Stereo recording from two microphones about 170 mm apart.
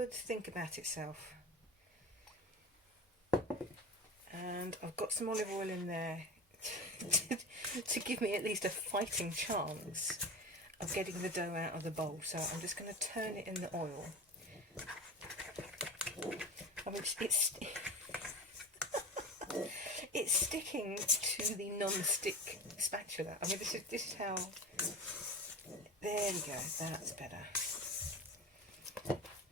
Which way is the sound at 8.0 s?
55° right (ahead or behind).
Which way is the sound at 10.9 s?
55° right (ahead or behind).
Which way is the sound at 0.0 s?
50° right (ahead or behind).